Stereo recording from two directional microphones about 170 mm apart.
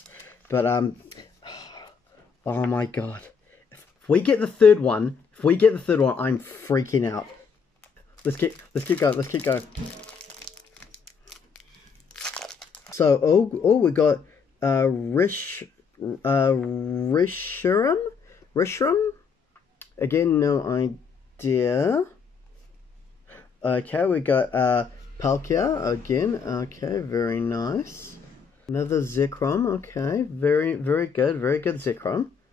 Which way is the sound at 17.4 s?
10° left (ahead or behind).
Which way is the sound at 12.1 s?
5° left (ahead or behind).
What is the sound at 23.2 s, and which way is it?
Speech, 10° left (ahead or behind).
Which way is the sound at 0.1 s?
15° left (ahead or behind).